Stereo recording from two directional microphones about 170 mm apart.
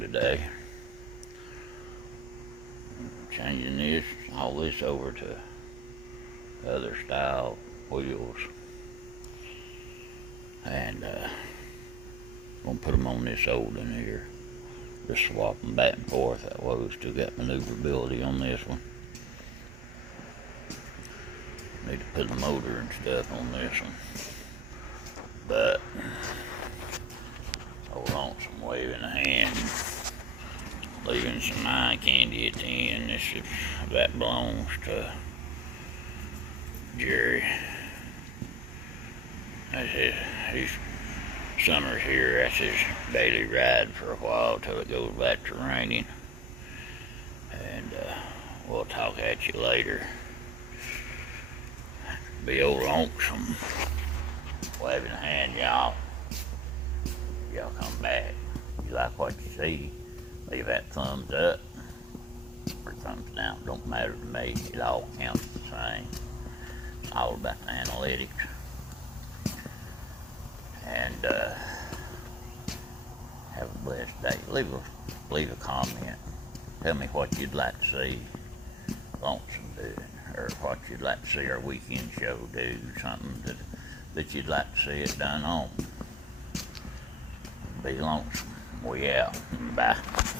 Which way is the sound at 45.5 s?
10° right (ahead or behind).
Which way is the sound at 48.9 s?
10° right (ahead or behind).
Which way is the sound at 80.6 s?
20° right (ahead or behind).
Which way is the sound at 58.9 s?
15° right (ahead or behind).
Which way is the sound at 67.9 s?
25° right (ahead or behind).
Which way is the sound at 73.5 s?
20° right (ahead or behind).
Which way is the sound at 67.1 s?
20° right (ahead or behind).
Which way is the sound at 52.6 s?
15° right (ahead or behind).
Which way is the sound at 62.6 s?
Centre (ahead or behind).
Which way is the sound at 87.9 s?
15° right (ahead or behind).